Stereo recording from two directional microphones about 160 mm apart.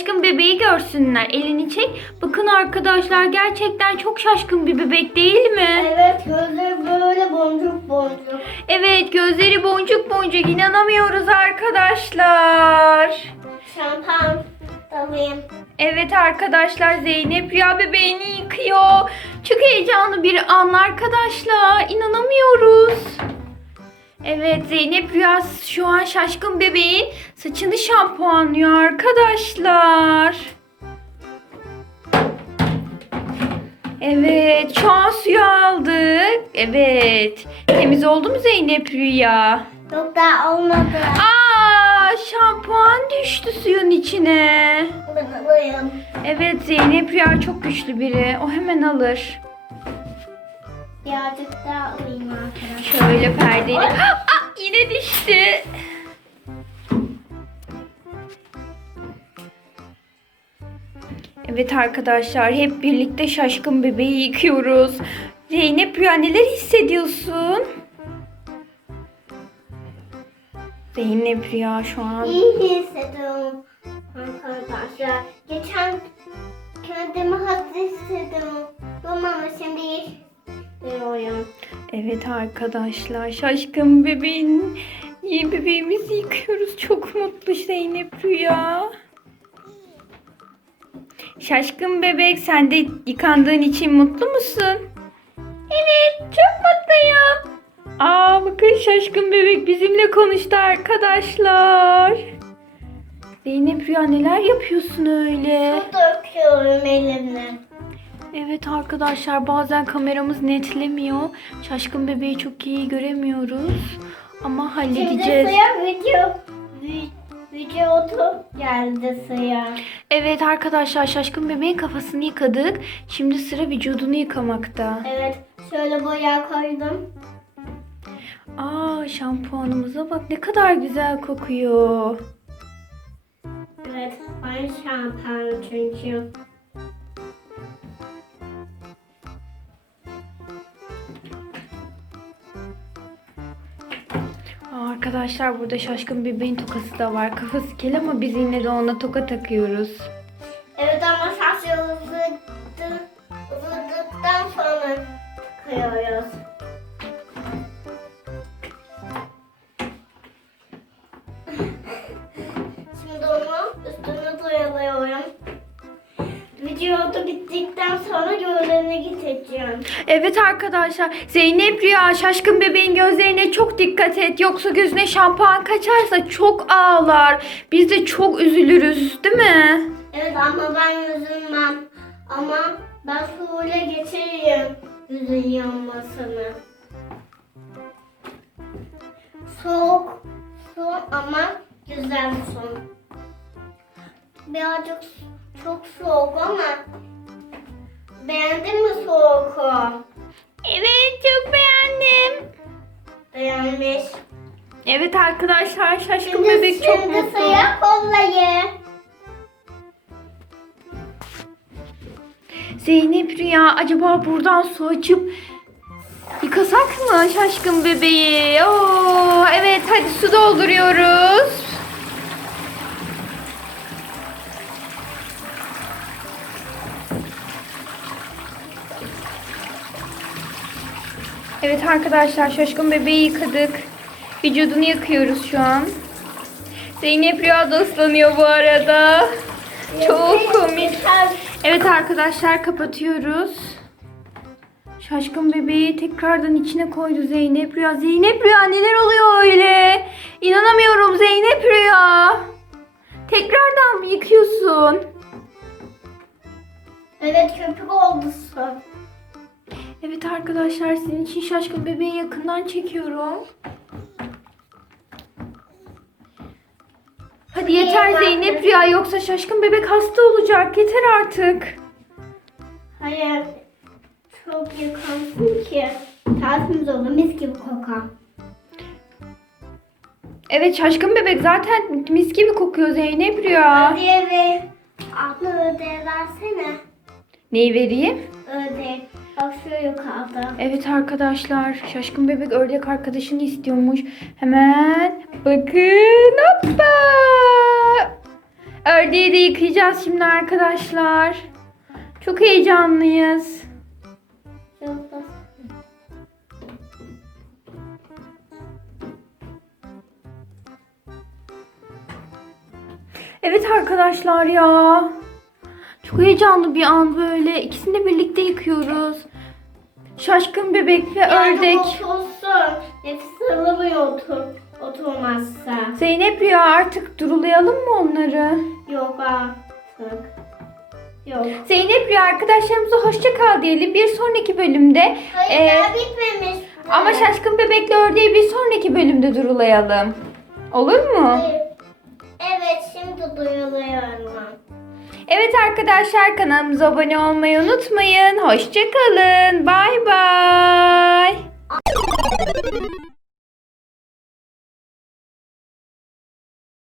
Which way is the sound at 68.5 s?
Centre (ahead or behind).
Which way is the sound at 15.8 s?
Centre (ahead or behind).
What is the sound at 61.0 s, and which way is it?
A woman's voice, centre (ahead or behind).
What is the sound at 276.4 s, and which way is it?
A woman's voice, 5° right (ahead or behind).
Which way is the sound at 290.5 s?
Centre (ahead or behind).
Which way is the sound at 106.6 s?
50° left (ahead or behind).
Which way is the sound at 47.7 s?
5° right (ahead or behind).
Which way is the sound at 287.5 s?
5° right (ahead or behind).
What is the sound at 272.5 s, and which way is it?
Music, centre (ahead or behind).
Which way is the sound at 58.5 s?
Centre (ahead or behind).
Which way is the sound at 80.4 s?
Centre (ahead or behind).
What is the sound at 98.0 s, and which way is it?
A woman's voice, 10° right (ahead or behind).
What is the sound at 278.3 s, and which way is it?
Music, centre (ahead or behind).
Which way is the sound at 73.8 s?
Centre (ahead or behind).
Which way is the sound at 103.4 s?
10° right (ahead or behind).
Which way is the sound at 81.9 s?
10° right (ahead or behind).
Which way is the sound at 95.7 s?
10° right (ahead or behind).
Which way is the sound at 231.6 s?
Centre (ahead or behind).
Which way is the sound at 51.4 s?
Centre (ahead or behind).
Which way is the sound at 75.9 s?
Centre (ahead or behind).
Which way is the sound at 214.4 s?
Centre (ahead or behind).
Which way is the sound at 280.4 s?
Centre (ahead or behind).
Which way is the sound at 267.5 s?
Centre (ahead or behind).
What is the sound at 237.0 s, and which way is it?
Speech, 5° left (ahead or behind).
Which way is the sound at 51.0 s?
20° left (ahead or behind).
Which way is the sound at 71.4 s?
5° right (ahead or behind).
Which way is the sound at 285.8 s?
Centre (ahead or behind).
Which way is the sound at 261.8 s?
5° left (ahead or behind).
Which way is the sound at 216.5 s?
Centre (ahead or behind).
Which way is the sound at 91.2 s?
10° right (ahead or behind).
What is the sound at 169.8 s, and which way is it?
A woman's voice, centre (ahead or behind).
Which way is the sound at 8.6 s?
10° left (ahead or behind).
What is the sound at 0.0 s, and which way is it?
A woman's voice, 10° left (ahead or behind).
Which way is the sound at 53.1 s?
5° right (ahead or behind).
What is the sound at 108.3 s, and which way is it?
A woman's voice, 10° right (ahead or behind).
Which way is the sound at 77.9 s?
Centre (ahead or behind).